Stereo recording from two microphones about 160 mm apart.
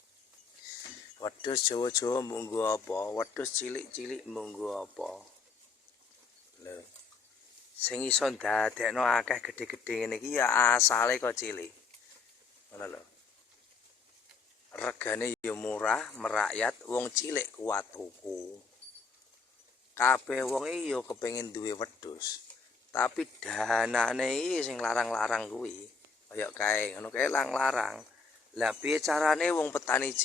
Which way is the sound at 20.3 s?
Centre (ahead or behind).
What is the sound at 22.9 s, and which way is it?
Speech, 15° left (ahead or behind).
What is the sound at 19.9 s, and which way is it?
Speech, 10° left (ahead or behind).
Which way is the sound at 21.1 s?
20° left (ahead or behind).